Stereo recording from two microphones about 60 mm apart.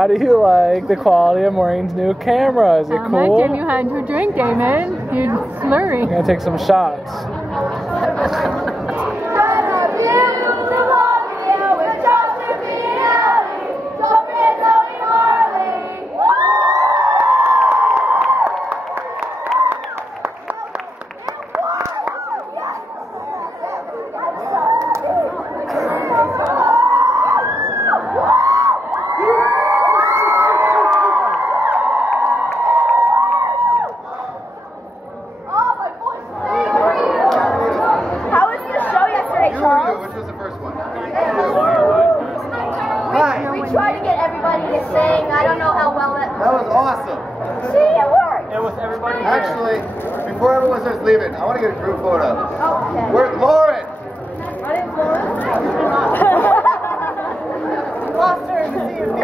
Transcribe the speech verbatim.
How do you like the quality of Maureen's new camera? Is it um, cool? Jim, you had to drink, Damon. You're slurry. I'm gonna take some shots. Which was the first one? Right. We tried to get everybody to sing. I don't know how well that. That was awesome. See, it worked. It was everybody. Actually, here. Before everyone starts leaving, I want to get a group photo. Okay. Where's Lauren? My name's Lauren. Lost her.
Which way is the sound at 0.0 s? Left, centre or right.
Centre.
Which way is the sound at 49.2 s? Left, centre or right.
Centre.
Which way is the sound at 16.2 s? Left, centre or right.
Right.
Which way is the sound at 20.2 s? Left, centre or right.
Right.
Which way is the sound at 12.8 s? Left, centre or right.
Right.